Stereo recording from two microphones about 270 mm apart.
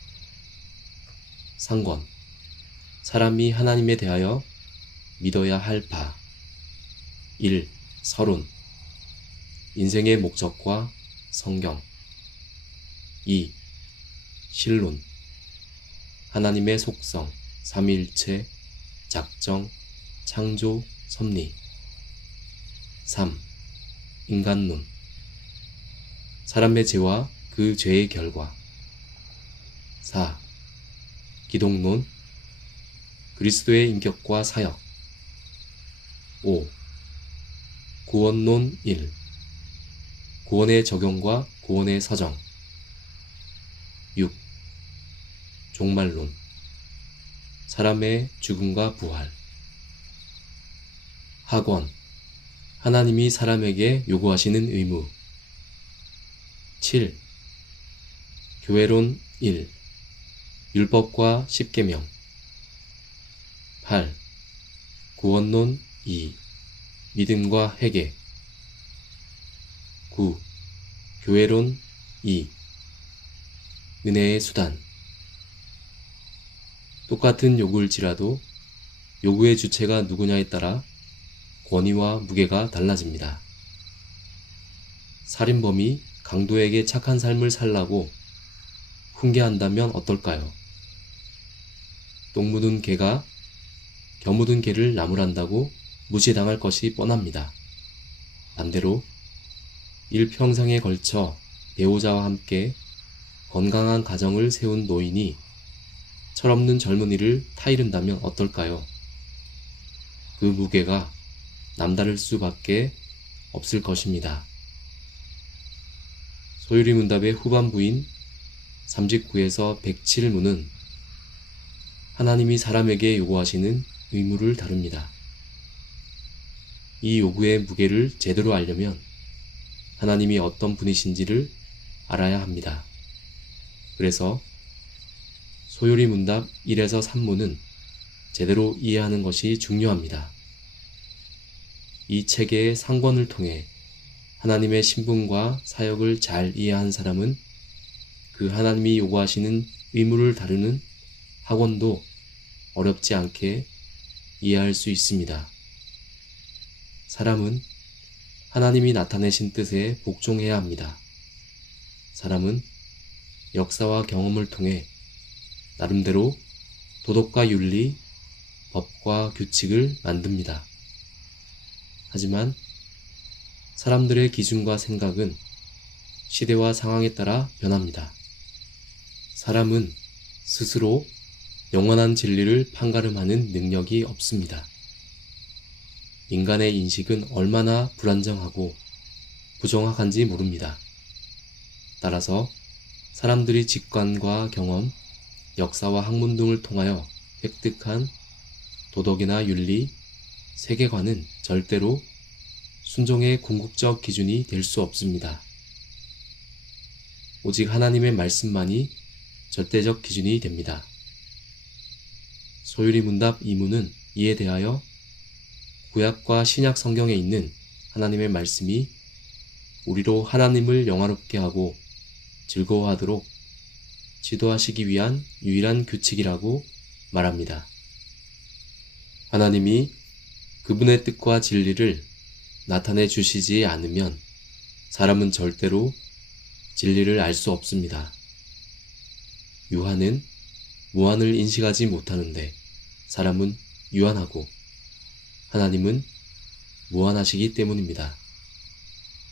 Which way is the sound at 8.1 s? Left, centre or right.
Left.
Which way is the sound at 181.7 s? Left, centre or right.
Left.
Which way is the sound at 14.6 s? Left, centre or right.
Left.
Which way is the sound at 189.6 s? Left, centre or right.
Left.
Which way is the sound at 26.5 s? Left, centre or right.
Left.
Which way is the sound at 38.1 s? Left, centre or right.
Left.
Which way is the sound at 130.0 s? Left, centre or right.
Left.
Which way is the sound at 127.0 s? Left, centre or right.
Left.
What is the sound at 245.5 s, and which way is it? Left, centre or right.
Speech, left.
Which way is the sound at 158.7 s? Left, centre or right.
Left.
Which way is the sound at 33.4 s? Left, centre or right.
Left.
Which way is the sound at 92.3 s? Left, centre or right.
Left.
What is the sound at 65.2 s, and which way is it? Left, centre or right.
Speech, left.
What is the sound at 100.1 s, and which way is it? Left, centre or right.
Speech, left.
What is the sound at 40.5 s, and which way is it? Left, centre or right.
Speech, left.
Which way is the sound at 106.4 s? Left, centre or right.
Left.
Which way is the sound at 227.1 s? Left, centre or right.
Left.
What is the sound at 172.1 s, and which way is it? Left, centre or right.
Speech, left.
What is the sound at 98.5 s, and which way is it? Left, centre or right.
Speech, left.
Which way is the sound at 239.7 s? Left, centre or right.
Left.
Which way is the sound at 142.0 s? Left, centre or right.
Left.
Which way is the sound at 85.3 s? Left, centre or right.
Left.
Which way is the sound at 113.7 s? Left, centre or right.
Left.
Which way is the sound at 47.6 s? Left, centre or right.
Left.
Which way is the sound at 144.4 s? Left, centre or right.
Left.